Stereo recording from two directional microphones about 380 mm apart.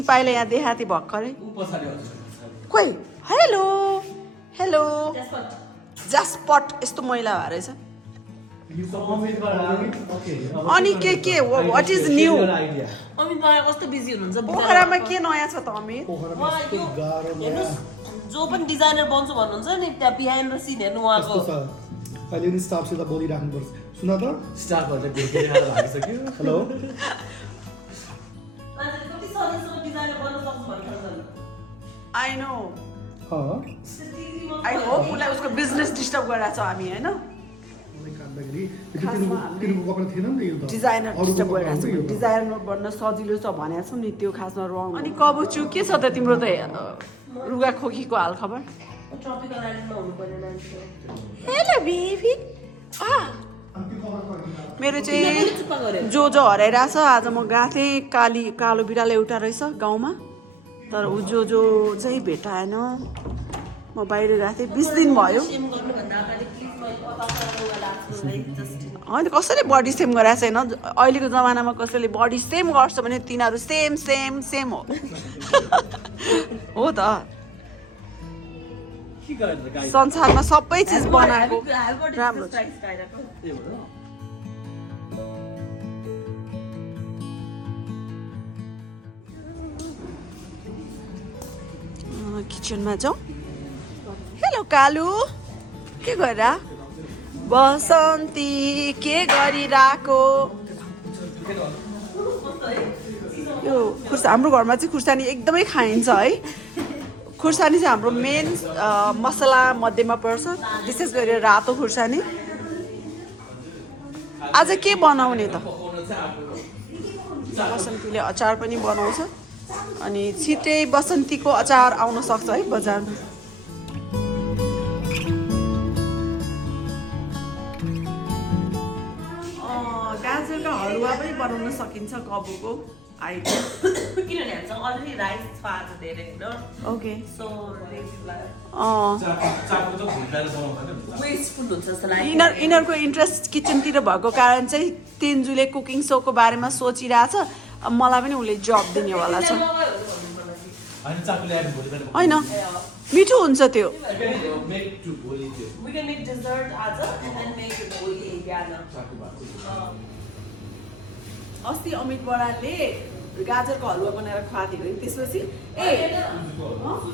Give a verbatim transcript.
पाइले यहाँ देखाती भर्खरै खोइ हेलो हेलो जास्पट यस्तो मैला भएर रहेछ अनि के के व्हाट इज न्यू अमित भाइ कस्तो बिजी हुनुहुन्छ पोखरामा के नयाँ छ त अमित जो पनि डिजाइनर बन्छु भन्नुहुन्छ नि त्यहाँ बिहाइन्ड द सिन हेर्नु उहाँको अहिले नि स्टाफसित बोलिराख्नु पर्छ सुन त स्टाफहरुले भेटेर आएर भागिसक्यो हेलो कति सजिलो डिजाइनर बन्न सक्छ भनिन्छ आई नो आई होप उसलाई उसको बिजनेस डिस्टर्ब गरिरहेछ हामी हैन डिजाइनर डिस्टर्ब गरिरहेछ डिजाइनर बन्न सजिलो छ भनेको छु नि त्यो खासमा रङ अनि कबुचु के छ त तिम्रो त रुगा खोकीको हाल खबर ट्रपिकल आइल्यान्डमा हुनु पर्ने मान्छे हेलो बेबी आ मेरो चाहिँ जो जो हराइरहेछ आज म गाथे काली कालो बिरालो एउटा रहेछ गाउँमा तर उ जो जो चाहिँ भेटाएन म बाहिर गाथे बीस दिन भयो होइन कसैले बडी सेम गराएको छैन अहिलेको जमानामा कसैले बडी सेम गर्छ भने तिनीहरू सेम सेम सेम हो हो त संसारमा सबै चिज बनाएको राम्रो छ किचनमा जाउँ हेलो कालु के गरिरा बसन्ती के गरिरहेको यो खुर्सा हाम्रो घरमा चाहिँ खुर्सानी एकदमै खाइन्छ है खुर्सानी चाहिँ हाम्रो मेन मसला मध्येमा पर्छ विशेष गरी रातो खुर्सानी आज के बनाउने त बसन्तीले अचार पनि बनाउँछ अनि छिटै बसन्तीको अचार आउन सक्छ है बजारमा गाजरको हलुवा पनि बनाउन सकिन्छ कबुको आइडिया किनभने हामीसँग अलरेडी राइस छ आज धेरै हैन ओके सो अ चाको त भुटाएर बनाउँदैन वेस्टफुल हुन्छ जस्तो लाग्यो इनर इनरको इन्ट्रेस्ट किचनतिर भएको कारण चाहिँ तेन्जुले कुकिङ सोको बारेमा सोचिरहेछ मलाई पनि उले जब दिने वाला छ हैन चाकुले आएर भोलि पनि हैन मिठो हुन्छ त्यो मेक टु भोलि त्यो वी क्यान मेक डेजर्ट आज एन्ड देन मेक इट भोलि गाना चाकु भएको अस्ति अमित बडाले गाजरको हलुवा बनाएर खुवाएको थियो त्यसपछि ए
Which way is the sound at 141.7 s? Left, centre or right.
Left.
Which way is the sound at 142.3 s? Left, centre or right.
Centre.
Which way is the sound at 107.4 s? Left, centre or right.
Centre.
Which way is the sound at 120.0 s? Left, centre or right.
Centre.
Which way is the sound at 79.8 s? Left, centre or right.
Centre.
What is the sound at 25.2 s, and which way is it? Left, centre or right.
Speech, centre.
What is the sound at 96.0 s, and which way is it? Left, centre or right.
A woman's voice, centre.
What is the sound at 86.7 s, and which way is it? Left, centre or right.
Music, centre.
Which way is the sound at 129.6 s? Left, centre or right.
Centre.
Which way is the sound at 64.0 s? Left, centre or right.
Centre.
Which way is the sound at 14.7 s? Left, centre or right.
Centre.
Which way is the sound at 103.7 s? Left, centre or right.
Centre.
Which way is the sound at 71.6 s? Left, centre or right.
Centre.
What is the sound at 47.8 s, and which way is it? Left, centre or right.
A woman's voice, centre.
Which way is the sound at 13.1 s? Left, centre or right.
Left.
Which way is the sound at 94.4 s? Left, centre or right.
Centre.